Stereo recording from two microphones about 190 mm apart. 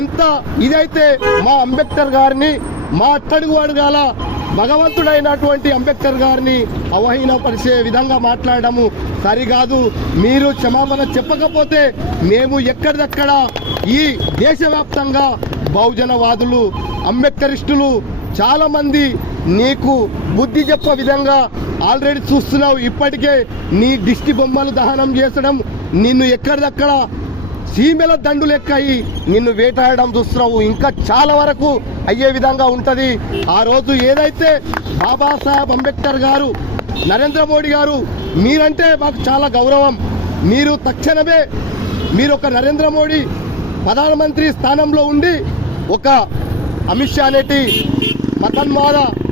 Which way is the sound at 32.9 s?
55° left (ahead or behind).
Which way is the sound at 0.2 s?
50° left (ahead or behind).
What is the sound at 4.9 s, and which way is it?
Speech, 65° left (ahead or behind).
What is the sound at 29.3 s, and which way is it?
Speech, 65° left (ahead or behind).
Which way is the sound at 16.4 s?
45° left (ahead or behind).